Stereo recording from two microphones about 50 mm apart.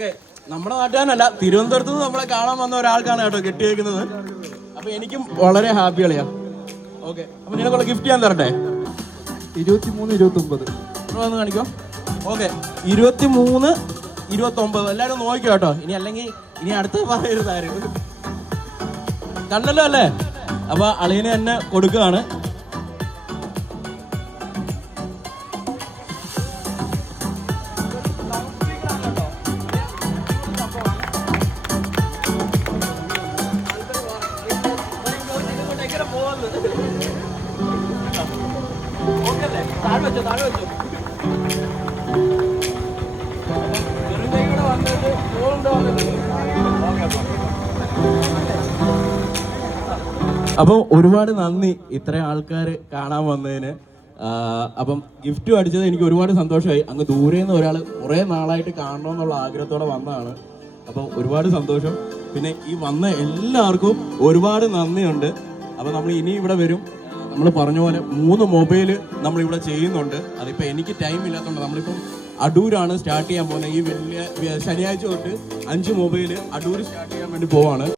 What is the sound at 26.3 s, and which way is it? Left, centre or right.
Music, right.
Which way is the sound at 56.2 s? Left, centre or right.
Right.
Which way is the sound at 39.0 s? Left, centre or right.
Right.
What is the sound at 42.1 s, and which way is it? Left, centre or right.
Music, right.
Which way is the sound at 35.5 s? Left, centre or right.
Right.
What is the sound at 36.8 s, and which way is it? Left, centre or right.
Music, right.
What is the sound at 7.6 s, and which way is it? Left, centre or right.
A man's voice, right.